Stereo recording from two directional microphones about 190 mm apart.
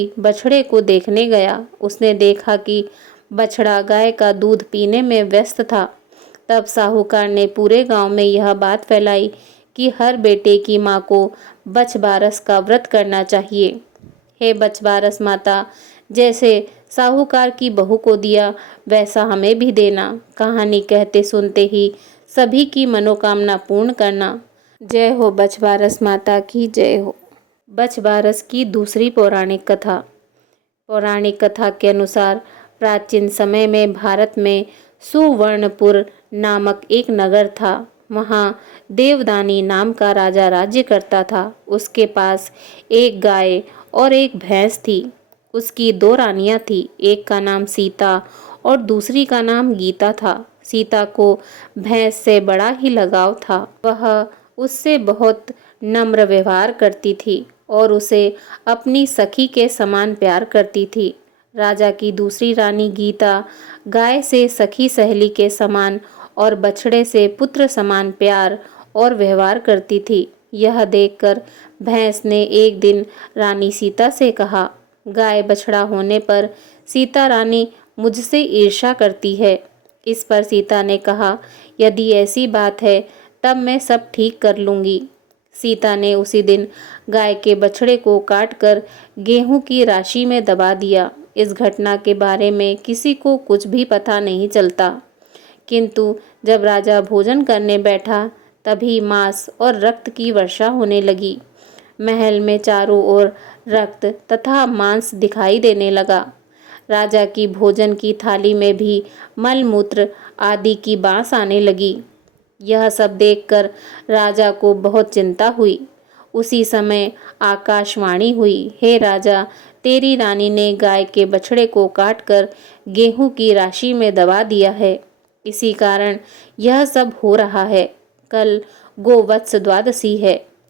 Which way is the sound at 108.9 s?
40° right (ahead or behind).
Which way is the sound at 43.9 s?
45° right (ahead or behind).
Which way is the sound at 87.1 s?
40° right (ahead or behind).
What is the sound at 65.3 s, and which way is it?
A woman's voice, 45° right (ahead or behind).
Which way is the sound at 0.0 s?
40° right (ahead or behind).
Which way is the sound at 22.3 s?
40° right (ahead or behind).